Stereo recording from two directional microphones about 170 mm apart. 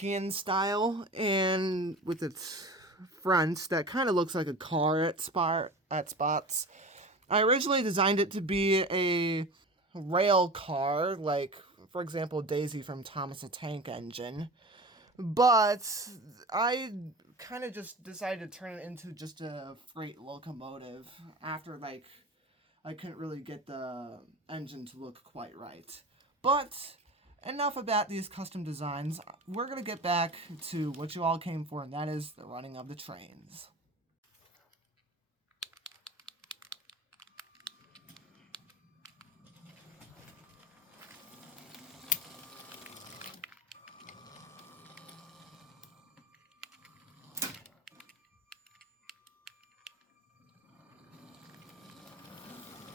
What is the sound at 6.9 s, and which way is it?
Speech, 35° right (ahead or behind).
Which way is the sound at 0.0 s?
40° right (ahead or behind).